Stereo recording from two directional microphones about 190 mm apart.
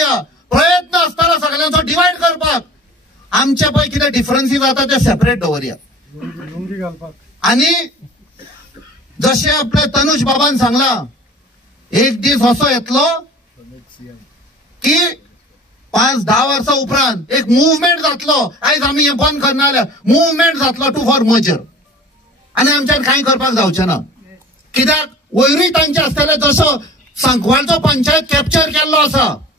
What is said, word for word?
प्रयत्न असताना सगळ्यांचा डिवाइड करपाक आमच्या पै कितें डिफरन्सीस जाता ते सेपरेट दवरया. आणि जशें आपले तनुज बाबान सांगला एक दीस असो येतलो की पाच दहा वर्सां उपरांत एक मुवमेंट जातलो. आयज आमी हे बंद करना जाल्यार मुवमेंट जातलो टू फॉर मर्जर आनी आमच्यान कांय करपाक जावचें ना. कित्याक वयरूय तांचे आसतले जसो सांकवाळचो पंचायत कॅप्चर केल्लो आसा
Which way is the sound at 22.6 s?
15° left (ahead or behind).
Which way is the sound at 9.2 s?
Centre (ahead or behind).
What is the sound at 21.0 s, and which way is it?
A man's voice, 20° left (ahead or behind).